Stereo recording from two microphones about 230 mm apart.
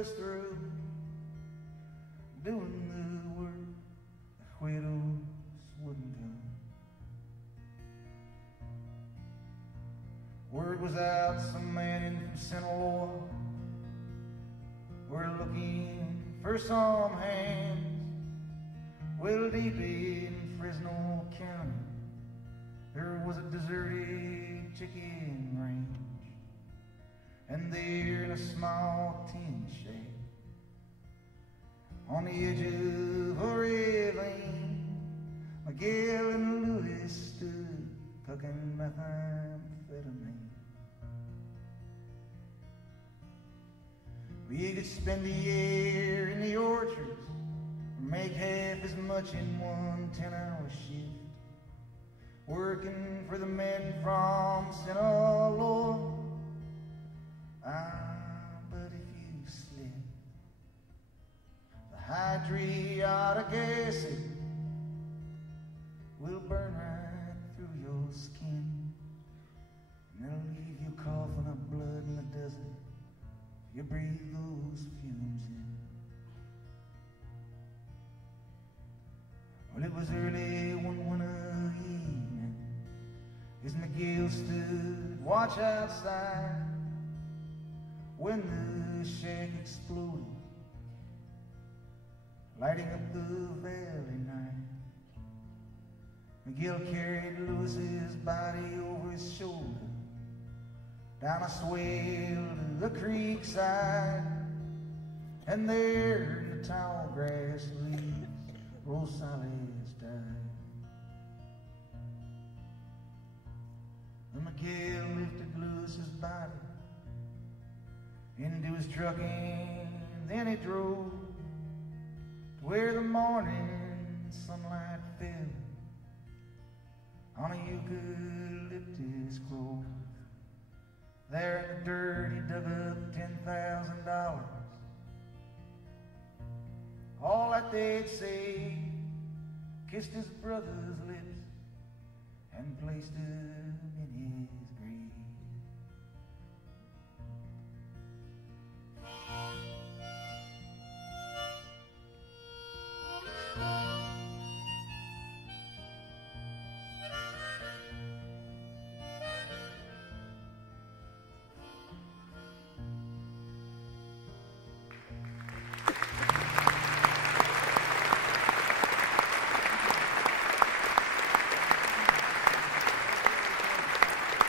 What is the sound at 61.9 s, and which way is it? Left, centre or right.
Music, centre.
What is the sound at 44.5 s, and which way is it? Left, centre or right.
Music, centre.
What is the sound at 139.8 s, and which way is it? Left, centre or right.
Speech, centre.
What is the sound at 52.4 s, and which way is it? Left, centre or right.
Music, centre.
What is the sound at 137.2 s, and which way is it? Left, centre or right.
Music, centre.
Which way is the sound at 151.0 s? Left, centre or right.
Centre.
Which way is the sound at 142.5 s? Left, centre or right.
Centre.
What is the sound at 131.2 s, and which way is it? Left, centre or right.
Music, centre.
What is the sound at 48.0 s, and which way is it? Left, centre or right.
Music, centre.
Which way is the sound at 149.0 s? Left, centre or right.
Centre.